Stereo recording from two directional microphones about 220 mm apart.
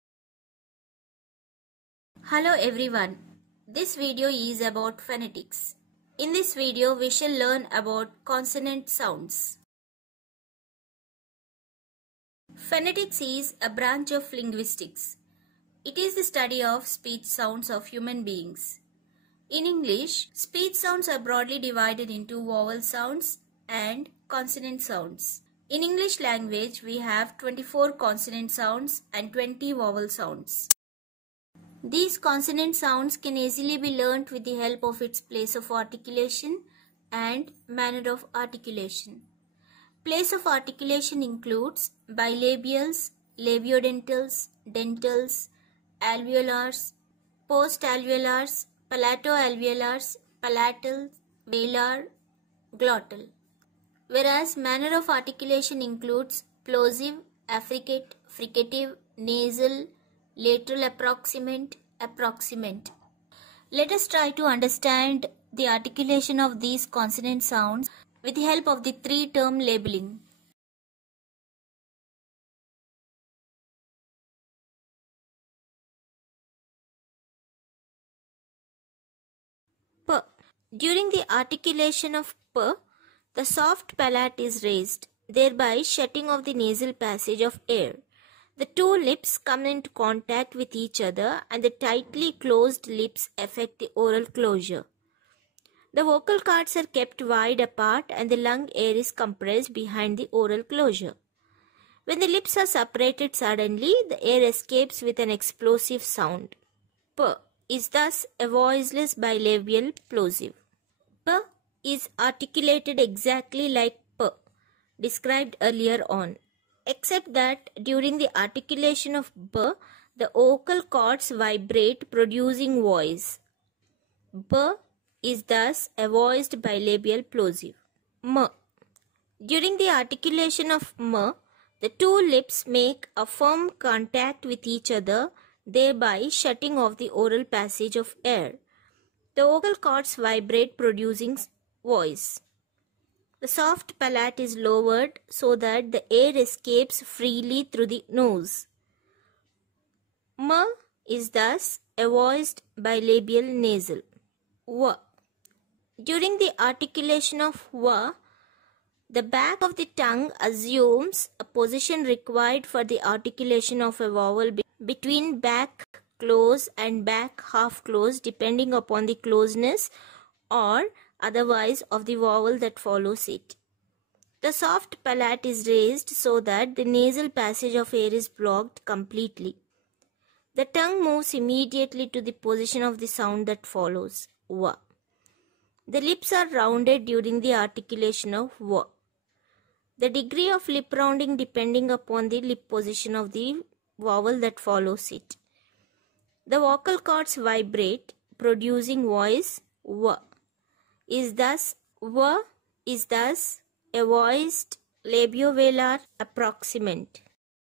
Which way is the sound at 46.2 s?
50° right (ahead or behind).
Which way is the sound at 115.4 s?
50° right (ahead or behind).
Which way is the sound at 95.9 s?
50° right (ahead or behind).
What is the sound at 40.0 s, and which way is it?
A woman's voice, 50° right (ahead or behind).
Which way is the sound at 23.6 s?
50° right (ahead or behind).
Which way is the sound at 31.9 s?
50° right (ahead or behind).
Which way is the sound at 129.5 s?
50° right (ahead or behind).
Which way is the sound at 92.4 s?
50° right (ahead or behind).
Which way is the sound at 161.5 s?
50° right (ahead or behind).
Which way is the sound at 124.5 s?
50° right (ahead or behind).